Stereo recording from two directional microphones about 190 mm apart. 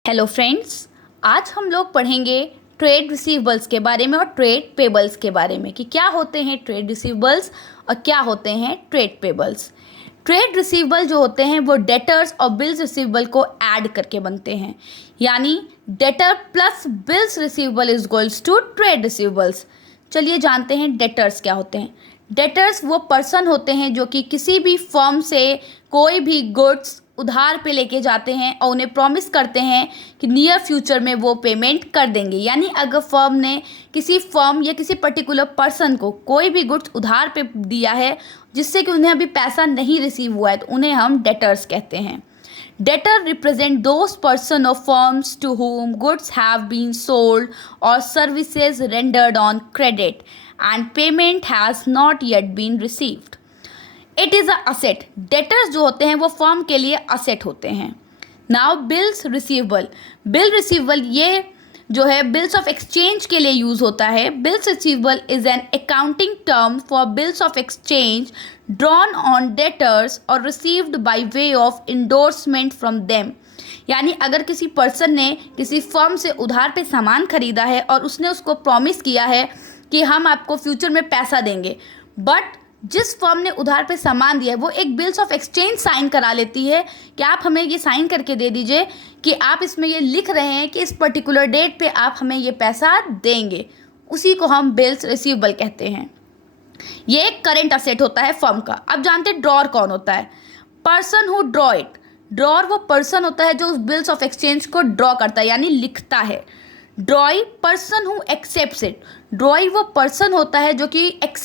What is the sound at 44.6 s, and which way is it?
A woman's voice, 20° left (ahead or behind).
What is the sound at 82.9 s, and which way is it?
A woman's voice, 15° left (ahead or behind).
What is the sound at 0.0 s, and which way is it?
A woman's voice, 25° left (ahead or behind).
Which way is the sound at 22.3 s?
20° left (ahead or behind).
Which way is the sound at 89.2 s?
25° left (ahead or behind).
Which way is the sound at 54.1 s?
25° left (ahead or behind).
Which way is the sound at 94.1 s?
15° left (ahead or behind).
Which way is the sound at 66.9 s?
25° left (ahead or behind).